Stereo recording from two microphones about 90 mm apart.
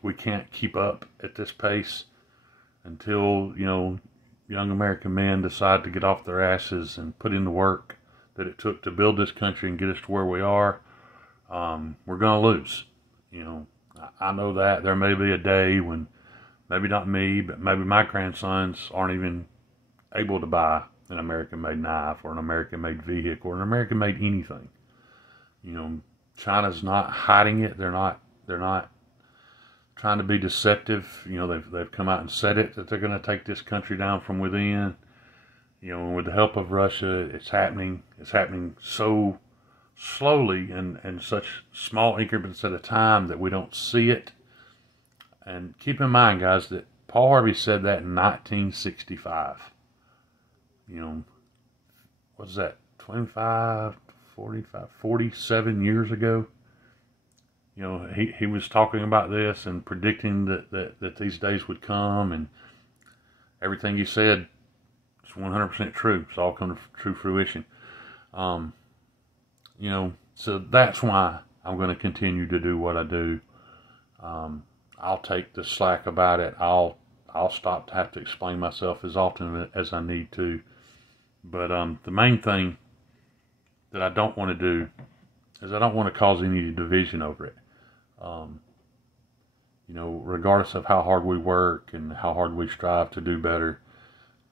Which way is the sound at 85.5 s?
45° right (ahead or behind).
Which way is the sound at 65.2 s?
25° right (ahead or behind).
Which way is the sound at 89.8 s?
50° right (ahead or behind).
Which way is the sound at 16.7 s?
25° right (ahead or behind).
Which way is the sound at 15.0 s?
30° right (ahead or behind).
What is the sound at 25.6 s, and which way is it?
Speech, 50° right (ahead or behind).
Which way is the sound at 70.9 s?
45° right (ahead or behind).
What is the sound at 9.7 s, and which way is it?
Speech, 25° right (ahead or behind).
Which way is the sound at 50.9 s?
40° right (ahead or behind).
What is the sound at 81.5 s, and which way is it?
Speech, 25° right (ahead or behind).